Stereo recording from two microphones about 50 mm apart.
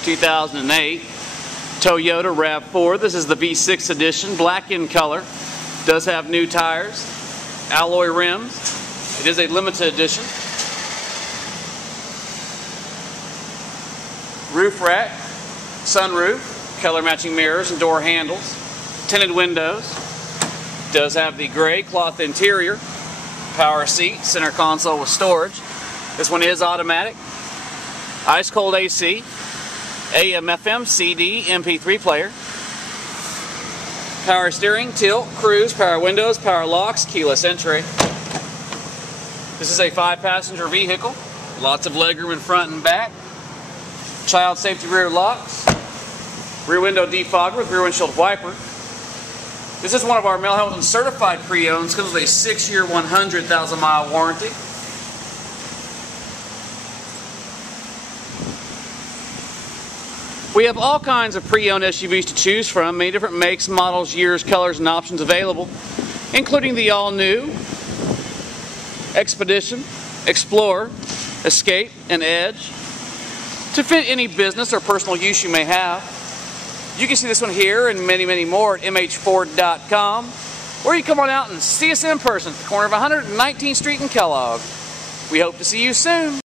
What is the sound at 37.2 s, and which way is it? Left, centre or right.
Speech, left.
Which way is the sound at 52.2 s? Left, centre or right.
Left.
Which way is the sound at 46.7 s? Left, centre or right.
Left.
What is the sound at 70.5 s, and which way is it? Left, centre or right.
Speech, centre.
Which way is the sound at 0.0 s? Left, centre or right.
Centre.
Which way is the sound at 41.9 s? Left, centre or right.
Left.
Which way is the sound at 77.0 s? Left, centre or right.
Left.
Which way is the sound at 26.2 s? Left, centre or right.
Centre.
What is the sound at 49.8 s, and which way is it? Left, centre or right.
A man's voice, left.